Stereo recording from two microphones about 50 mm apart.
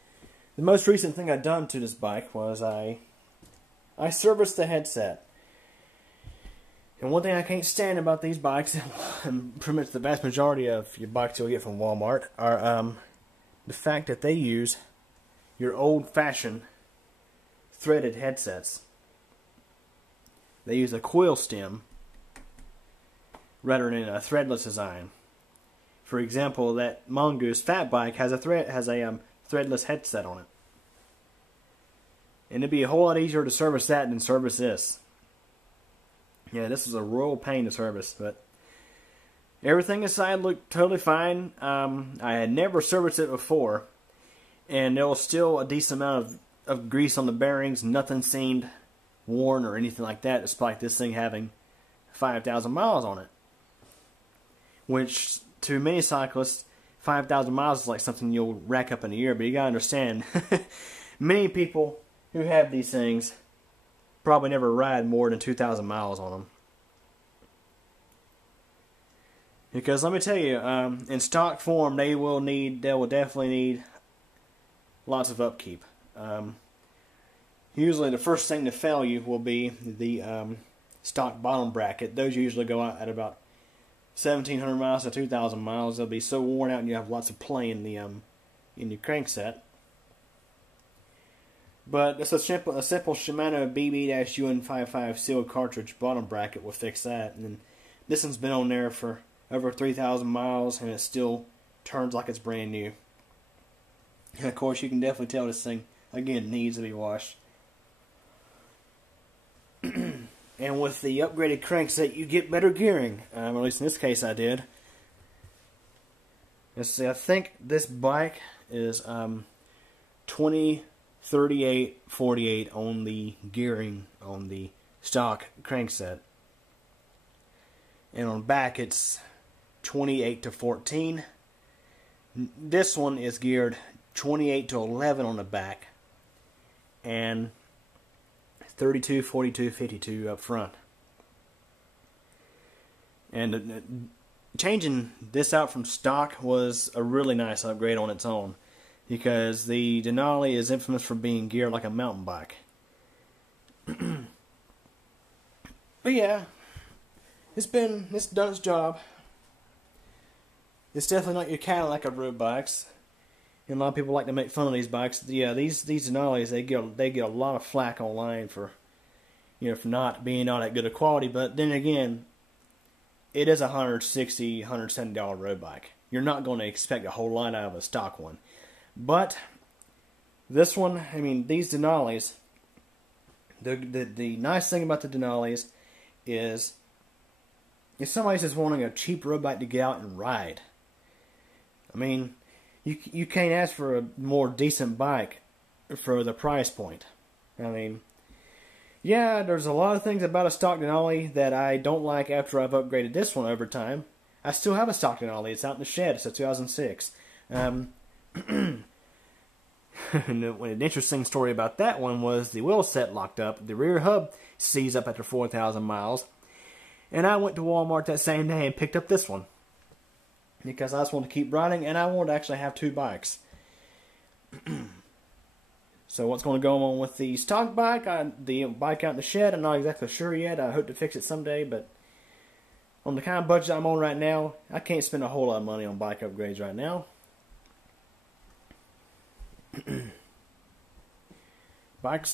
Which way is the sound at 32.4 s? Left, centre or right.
Right.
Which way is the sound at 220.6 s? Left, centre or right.
Right.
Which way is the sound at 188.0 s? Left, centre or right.
Right.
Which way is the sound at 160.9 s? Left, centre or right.
Centre.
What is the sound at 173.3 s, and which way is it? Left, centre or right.
Speech, right.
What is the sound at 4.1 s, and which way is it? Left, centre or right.
Speech, right.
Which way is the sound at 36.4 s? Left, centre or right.
Right.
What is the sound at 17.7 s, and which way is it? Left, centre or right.
Speech, right.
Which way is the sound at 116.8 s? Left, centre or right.
Right.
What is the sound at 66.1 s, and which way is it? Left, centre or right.
Speech, centre.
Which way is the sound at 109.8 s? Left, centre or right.
Right.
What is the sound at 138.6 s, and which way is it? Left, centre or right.
Speech, right.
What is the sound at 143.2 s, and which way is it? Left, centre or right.
Speech, right.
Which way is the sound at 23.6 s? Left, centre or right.
Right.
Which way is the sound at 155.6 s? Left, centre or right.
Right.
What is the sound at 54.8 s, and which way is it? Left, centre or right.
Speech, right.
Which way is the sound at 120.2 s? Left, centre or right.
Right.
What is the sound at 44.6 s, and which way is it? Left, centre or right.
Speech, right.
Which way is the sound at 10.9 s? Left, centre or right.
Right.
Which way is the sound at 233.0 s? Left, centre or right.
Right.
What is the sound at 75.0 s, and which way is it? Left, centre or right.
Speech, centre.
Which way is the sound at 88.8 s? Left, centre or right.
Right.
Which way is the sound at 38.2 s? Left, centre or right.
Right.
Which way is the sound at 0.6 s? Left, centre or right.
Right.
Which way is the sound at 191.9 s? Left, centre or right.
Right.